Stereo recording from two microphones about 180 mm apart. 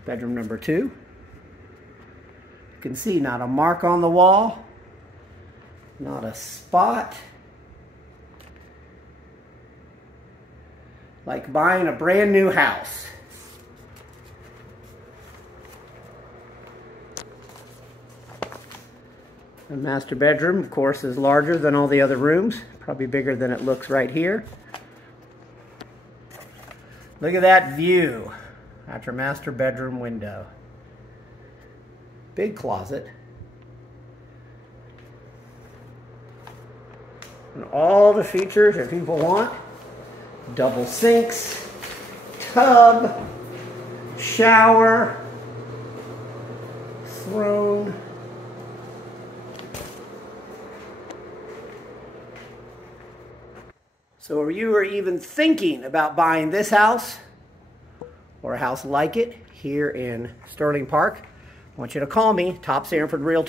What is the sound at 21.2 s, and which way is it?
Speech, 15° left (ahead or behind).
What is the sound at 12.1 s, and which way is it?
Speech, 15° right (ahead or behind).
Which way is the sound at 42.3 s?
15° left (ahead or behind).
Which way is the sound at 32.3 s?
Centre (ahead or behind).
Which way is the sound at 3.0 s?
15° right (ahead or behind).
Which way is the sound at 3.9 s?
25° right (ahead or behind).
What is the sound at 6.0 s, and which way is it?
Speech, centre (ahead or behind).